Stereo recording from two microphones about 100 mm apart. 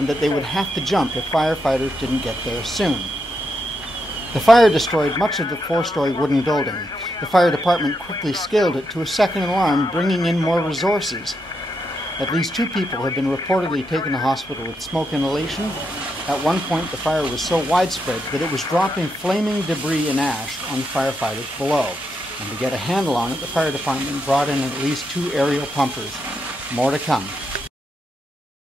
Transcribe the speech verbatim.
that they would have to jump if firefighters didn't get there soon. The fire destroyed much of the four-story wooden building. The fire department quickly scaled it to a second alarm, bringing in more resources. At least two people have been reportedly taken to hospital with smoke inhalation. At one point, the fire was so widespread that it was dropping flaming debris and ash on the firefighters below. And to get a handle on it, the fire department brought in at least two aerial pumpers. More to come.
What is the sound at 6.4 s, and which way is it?
Speech, 40° left (ahead or behind).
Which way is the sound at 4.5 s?
Centre (ahead or behind).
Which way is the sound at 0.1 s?
Centre (ahead or behind).